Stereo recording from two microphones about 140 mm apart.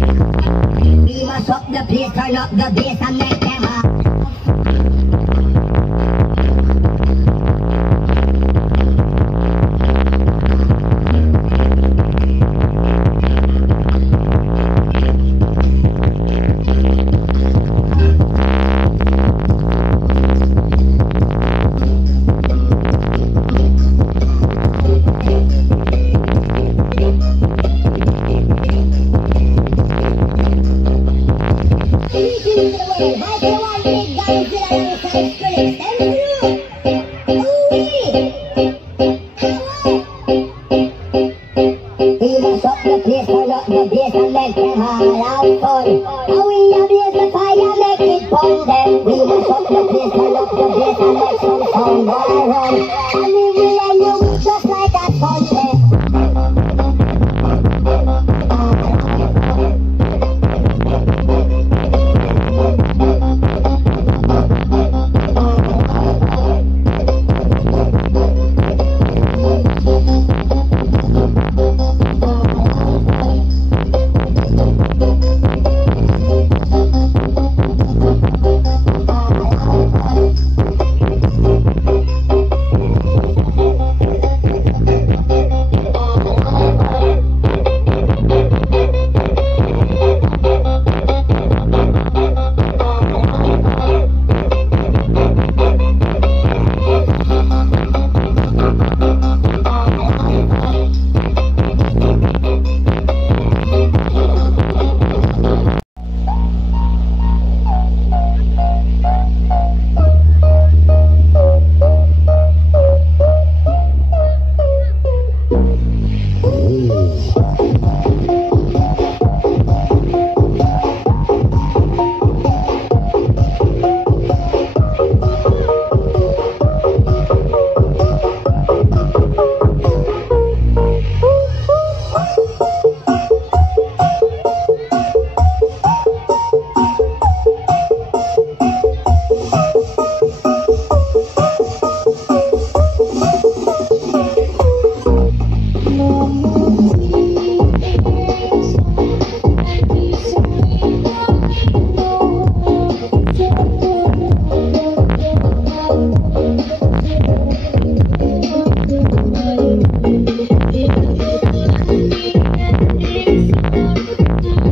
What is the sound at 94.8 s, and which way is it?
Music, 20° left (ahead or behind).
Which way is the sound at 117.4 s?
45° left (ahead or behind).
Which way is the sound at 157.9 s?
90° right.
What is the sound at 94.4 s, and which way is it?
Music, centre (ahead or behind).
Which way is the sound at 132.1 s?
25° right (ahead or behind).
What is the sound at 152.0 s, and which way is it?
Music, 25° right (ahead or behind).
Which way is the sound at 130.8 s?
10° right (ahead or behind).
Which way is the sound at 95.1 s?
Centre (ahead or behind).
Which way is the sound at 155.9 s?
25° right (ahead or behind).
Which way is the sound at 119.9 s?
35° left (ahead or behind).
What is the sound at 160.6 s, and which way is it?
Music, centre (ahead or behind).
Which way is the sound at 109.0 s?
20° left (ahead or behind).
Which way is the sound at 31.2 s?
15° right (ahead or behind).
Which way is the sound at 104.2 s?
Centre (ahead or behind).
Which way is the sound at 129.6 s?
15° left (ahead or behind).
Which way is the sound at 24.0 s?
20° right (ahead or behind).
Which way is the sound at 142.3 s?
20° right (ahead or behind).